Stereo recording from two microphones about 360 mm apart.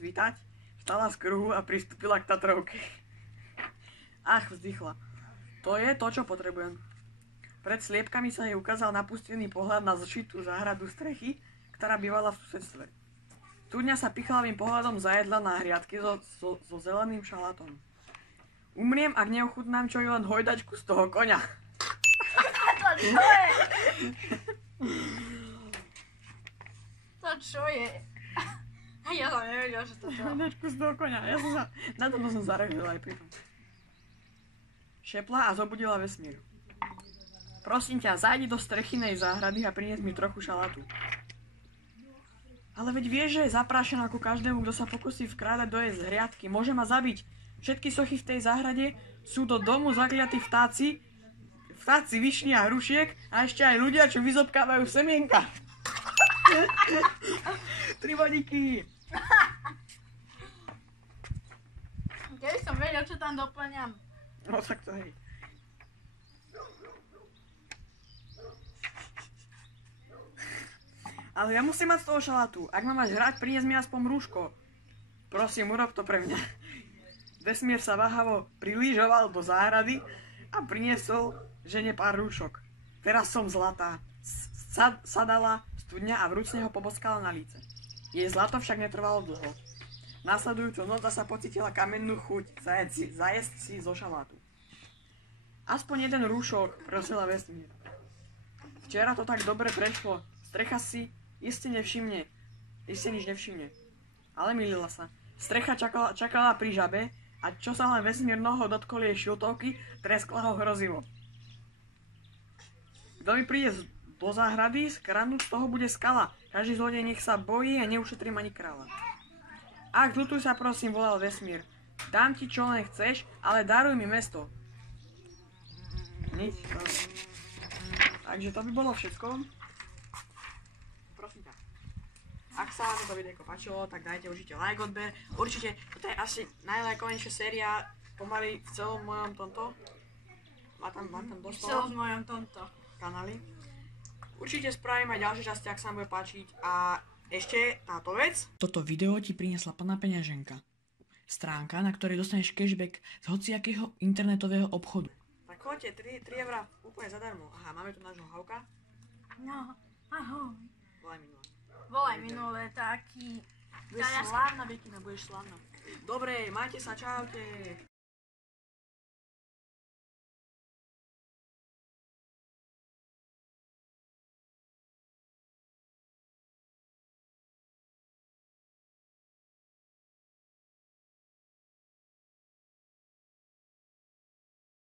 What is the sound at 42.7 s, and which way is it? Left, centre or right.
Speech, right.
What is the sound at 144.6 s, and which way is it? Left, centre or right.
Speech, centre.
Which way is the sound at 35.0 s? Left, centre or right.
Right.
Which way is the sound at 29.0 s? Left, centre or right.
Centre.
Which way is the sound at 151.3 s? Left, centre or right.
Centre.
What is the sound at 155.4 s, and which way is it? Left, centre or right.
Speech, centre.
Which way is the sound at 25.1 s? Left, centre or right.
Right.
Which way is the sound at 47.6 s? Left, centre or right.
Right.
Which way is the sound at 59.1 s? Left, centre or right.
Centre.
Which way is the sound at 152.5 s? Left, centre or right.
Right.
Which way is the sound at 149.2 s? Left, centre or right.
Right.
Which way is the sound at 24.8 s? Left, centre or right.
Centre.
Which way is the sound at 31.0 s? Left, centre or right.
Centre.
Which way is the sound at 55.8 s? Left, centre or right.
Centre.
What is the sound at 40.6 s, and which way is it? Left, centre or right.
Mechanisms, right.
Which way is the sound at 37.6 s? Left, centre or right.
Centre.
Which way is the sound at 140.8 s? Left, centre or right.
Centre.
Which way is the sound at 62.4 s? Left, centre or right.
Centre.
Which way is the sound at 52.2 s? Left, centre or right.
Right.